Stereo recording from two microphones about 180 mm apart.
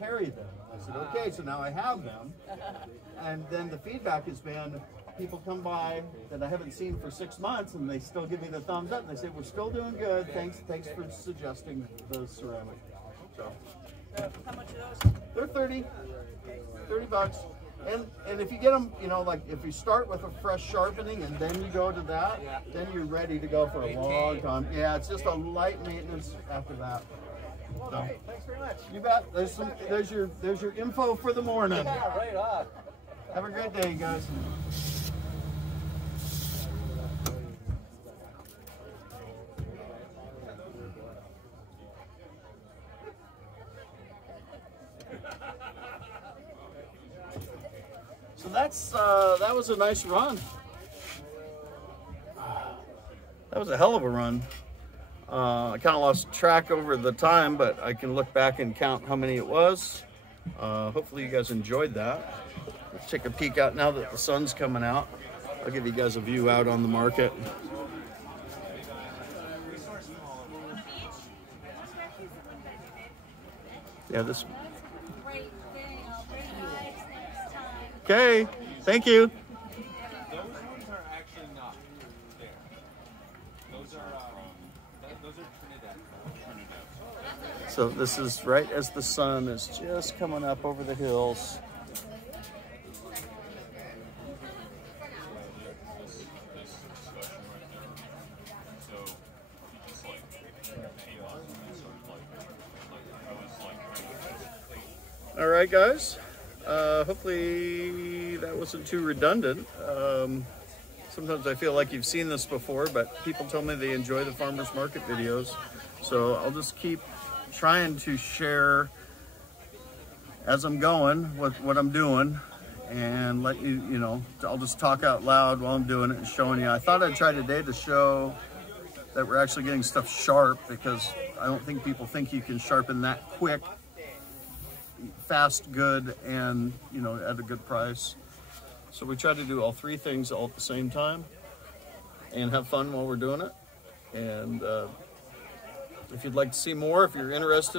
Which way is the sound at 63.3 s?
Centre (ahead or behind).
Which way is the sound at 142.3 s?
25° left (ahead or behind).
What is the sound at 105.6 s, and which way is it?
Speech, 5° right (ahead or behind).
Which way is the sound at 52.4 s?
30° right (ahead or behind).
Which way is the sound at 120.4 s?
15° left (ahead or behind).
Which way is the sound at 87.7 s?
20° right (ahead or behind).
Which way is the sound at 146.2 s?
25° left (ahead or behind).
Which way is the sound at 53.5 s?
10° right (ahead or behind).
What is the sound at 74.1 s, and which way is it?
Speech, 10° right (ahead or behind).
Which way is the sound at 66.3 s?
65° right (ahead or behind).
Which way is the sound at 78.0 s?
10° right (ahead or behind).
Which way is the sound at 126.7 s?
15° left (ahead or behind).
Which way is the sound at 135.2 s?
15° left (ahead or behind).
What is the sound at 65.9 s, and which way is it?
Speech, 40° right (ahead or behind).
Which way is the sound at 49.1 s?
25° right (ahead or behind).